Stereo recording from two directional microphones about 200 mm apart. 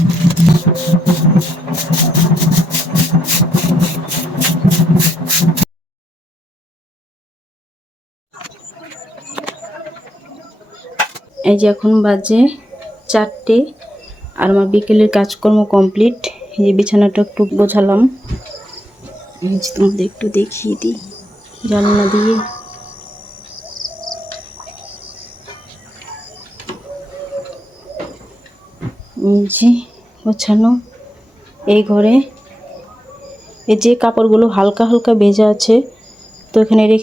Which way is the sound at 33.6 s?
5° right (ahead or behind).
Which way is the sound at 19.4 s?
15° right (ahead or behind).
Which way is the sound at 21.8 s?
30° left (ahead or behind).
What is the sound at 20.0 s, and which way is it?
Speech, 10° left (ahead or behind).